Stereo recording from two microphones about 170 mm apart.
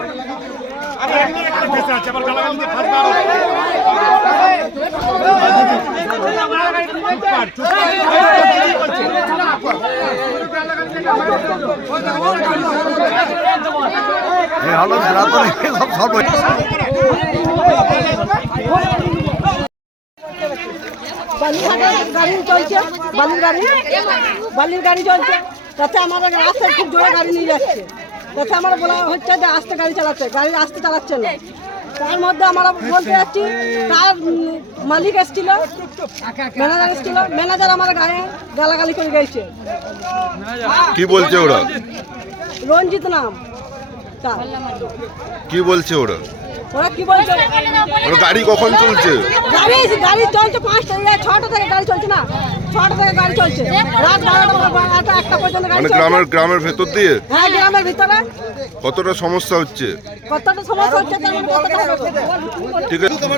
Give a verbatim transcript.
গাড়ি চলছে বালির গাড়ি বালির গাড়ি চলছে তাতে আমাদের রাস্তায় খুব জোরে গাড়ি নিয়ে যাচ্ছে তাতে আমরা বলা হচ্ছে যে আস্তে গাড়ি চালাচ্ছে গাড়ি আস্তে চালাচ্ছে না তার মধ্যে আমরা বলতে যাচ্ছি তার মালিক এসেছিল ম্যানেজার এসেছিল ম্যানেজার আমার গায়ে গালাগালি করে গেছে কি বলছে ওরা রঞ্জিত নাম কি বলছে ওরা ওরা কি বলছে ওরা গাড়ি কখন চলছে গাড়ি গাড়ি চলছে পাঁচটা ছটা থেকে গাড়ি চলছে না ছটা থেকে গাড়ি চলছে রাত বারোটা একটা পর্যন্ত গাড়ি চলছে গ্রামের গ্রামের ভেতর দিয়ে হ্যাঁ গ্রামের ভিতরে কতটা সমস্যা হচ্ছে কতটা সমস্যা হচ্ছে ঠিক আছে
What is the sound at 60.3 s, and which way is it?
Speech, 30° left (ahead or behind).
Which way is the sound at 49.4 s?
35° left (ahead or behind).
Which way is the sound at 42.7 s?
40° left (ahead or behind).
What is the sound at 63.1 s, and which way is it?
Speech, 90° left.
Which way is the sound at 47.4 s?
40° right (ahead or behind).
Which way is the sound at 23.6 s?
45° right (ahead or behind).